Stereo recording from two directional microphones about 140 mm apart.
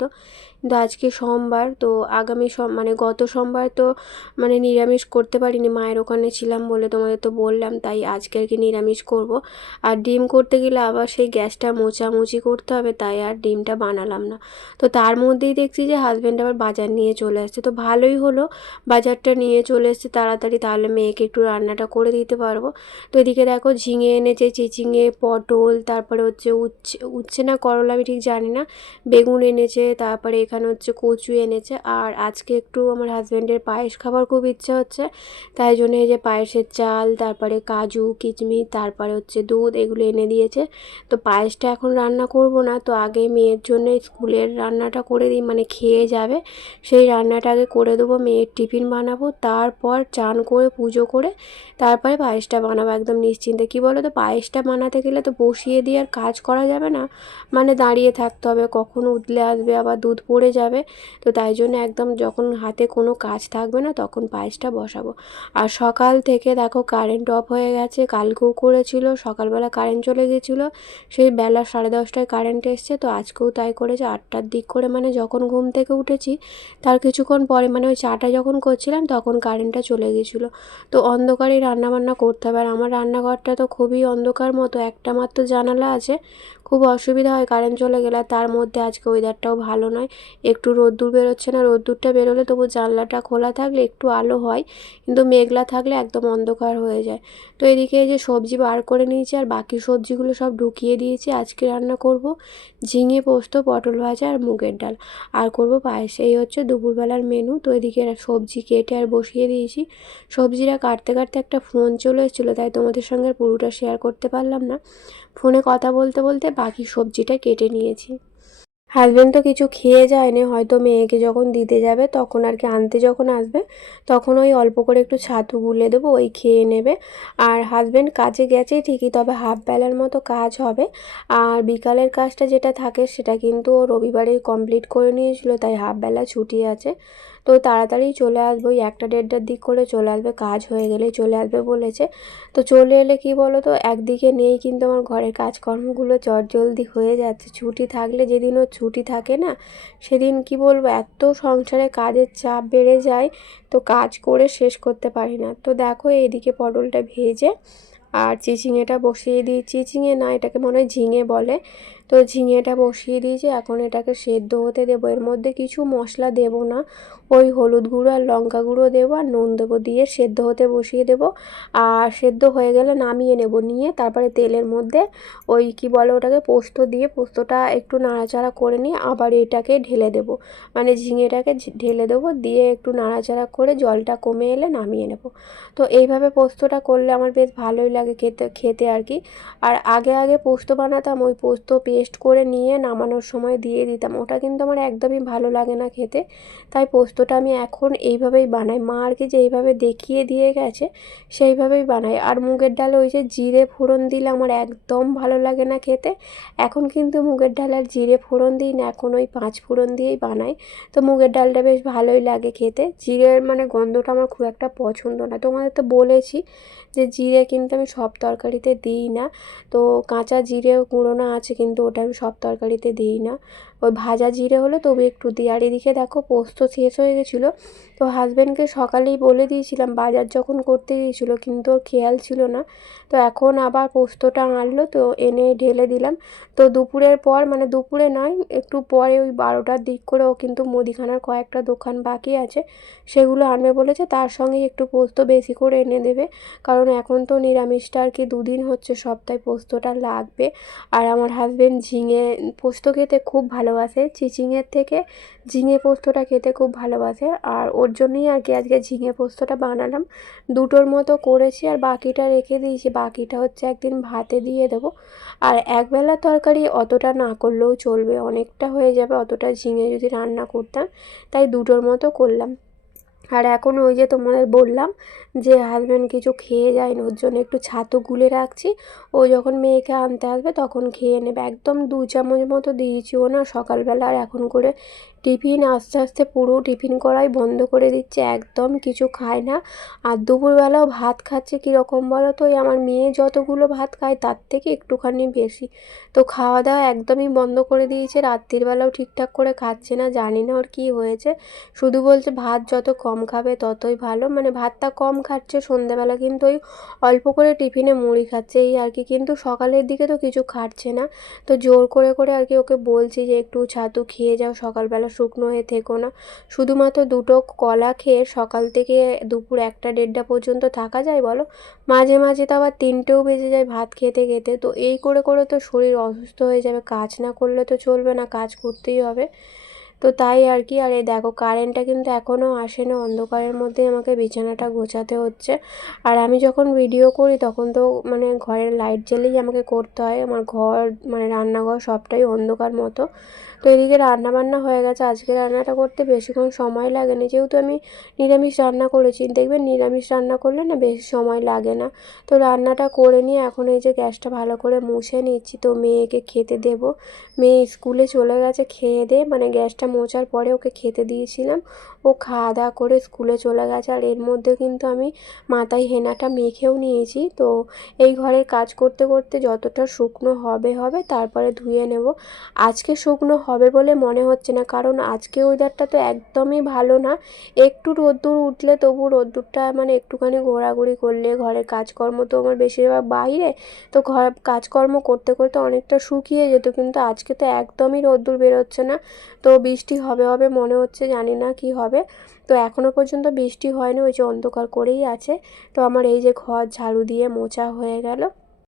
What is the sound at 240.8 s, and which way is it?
Speech, 35° left (ahead or behind).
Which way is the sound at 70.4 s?
40° left (ahead or behind).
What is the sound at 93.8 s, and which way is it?
A woman's voice, 40° left (ahead or behind).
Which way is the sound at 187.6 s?
35° left (ahead or behind).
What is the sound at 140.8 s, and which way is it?
A woman's voice, 40° left (ahead or behind).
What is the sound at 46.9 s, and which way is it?
A woman's voice, 40° left (ahead or behind).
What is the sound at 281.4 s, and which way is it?
Speech, 30° left (ahead or behind).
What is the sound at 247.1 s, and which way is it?
Speech, 25° left (ahead or behind).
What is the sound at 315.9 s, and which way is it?
A woman's voice, 25° left (ahead or behind).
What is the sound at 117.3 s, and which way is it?
Speech, 40° left (ahead or behind).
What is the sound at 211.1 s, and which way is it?
A woman's voice, 35° left (ahead or behind).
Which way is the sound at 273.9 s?
30° left (ahead or behind).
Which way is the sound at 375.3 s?
30° left (ahead or behind).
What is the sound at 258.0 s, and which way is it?
A woman's voice, 30° left (ahead or behind).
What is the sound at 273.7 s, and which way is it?
Speech, 20° left (ahead or behind).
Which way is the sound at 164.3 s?
35° left (ahead or behind).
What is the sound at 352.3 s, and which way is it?
Speech, 35° left (ahead or behind).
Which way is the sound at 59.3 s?
40° left (ahead or behind).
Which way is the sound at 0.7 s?
40° left (ahead or behind).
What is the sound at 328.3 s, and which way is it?
A woman's voice, 35° left (ahead or behind).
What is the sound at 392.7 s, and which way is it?
A woman's voice, 25° left (ahead or behind).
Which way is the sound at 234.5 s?
35° left (ahead or behind).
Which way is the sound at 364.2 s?
25° left (ahead or behind).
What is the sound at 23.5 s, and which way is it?
Speech, 40° left (ahead or behind).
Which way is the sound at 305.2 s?
30° left (ahead or behind).